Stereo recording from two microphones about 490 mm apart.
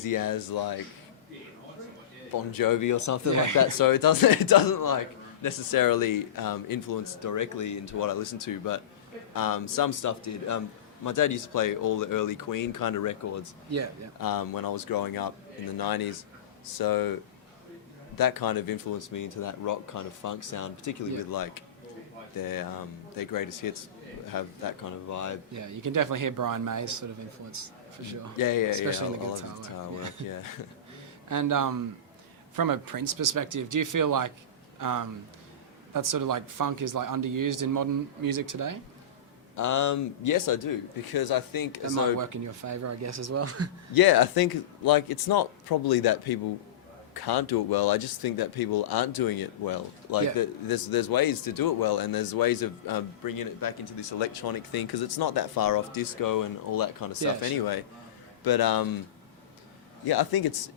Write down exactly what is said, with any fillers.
as like Bon Jovi or something yeah. like that. So it doesn't it doesn't like necessarily um, influence directly into what I listen to, but um, some stuff did. Um, my dad used to play all the early Queen kind of records. Yeah, yeah. Um, when I was growing up in the nineties, so that kind of influenced me into that rock kind of funk sound, particularly yeah. with like their um, their greatest hits have that kind of vibe. Yeah, you can definitely hear Brian May's sort of influence for sure. Yeah, yeah, especially yeah. in the I, guitar, I love guitar work. work. Yeah. And um, from a Prince perspective, do you feel like um, that sort of like funk is like underused in modern music today? Um, yes, I do, because I think that might though, work in your favour, I guess, as well. Yeah, I think like it's not probably that people can't do it well. I just think that people aren't doing it well. Like yeah. the, there's there's ways to do it well, and there's ways of um, bringing it back into this electronic thing, because it's not that far off disco and all that kind of stuff yeah, anyway. Sure. But um, yeah, I think it's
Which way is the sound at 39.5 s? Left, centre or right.
Left.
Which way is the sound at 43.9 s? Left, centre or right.
Left.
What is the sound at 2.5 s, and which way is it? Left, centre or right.
A man's voice, left.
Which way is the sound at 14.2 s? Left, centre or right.
Left.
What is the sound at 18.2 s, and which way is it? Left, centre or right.
A man's voice, left.